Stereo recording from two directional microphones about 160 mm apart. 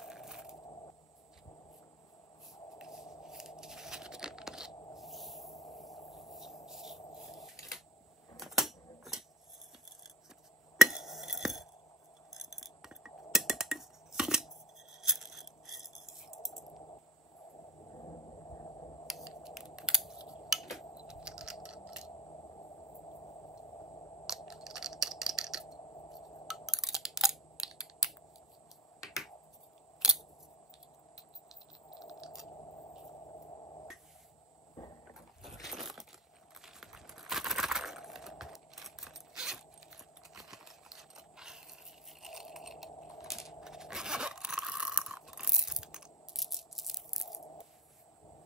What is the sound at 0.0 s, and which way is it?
Crushing, centre (ahead or behind).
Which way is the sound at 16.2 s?
20° left (ahead or behind).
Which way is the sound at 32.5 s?
30° left (ahead or behind).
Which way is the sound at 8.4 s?
Centre (ahead or behind).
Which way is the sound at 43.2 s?
Centre (ahead or behind).